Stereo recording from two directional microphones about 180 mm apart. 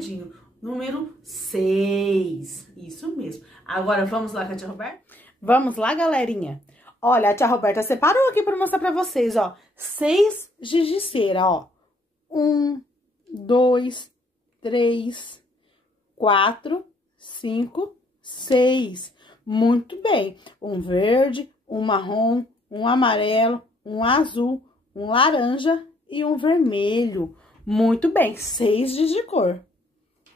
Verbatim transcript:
Número seis. Isso mesmo. Agora, vamos lá com a tia Roberta? Vamos lá, galerinha. Olha, a tia Roberta separou aqui pra mostrar pra vocês, ó. Seis giz de cera, ó. Um, dois, três, quatro, cinco, seis. Muito bem. Um verde, um marrom, um amarelo, um azul, um laranja e um vermelho. Muito bem. Seis giz de cor.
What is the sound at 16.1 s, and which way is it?
A woman's voice, 30° left (ahead or behind).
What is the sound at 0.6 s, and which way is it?
Speech, centre (ahead or behind).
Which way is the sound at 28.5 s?
30° left (ahead or behind).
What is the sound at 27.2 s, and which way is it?
Speech, 5° left (ahead or behind).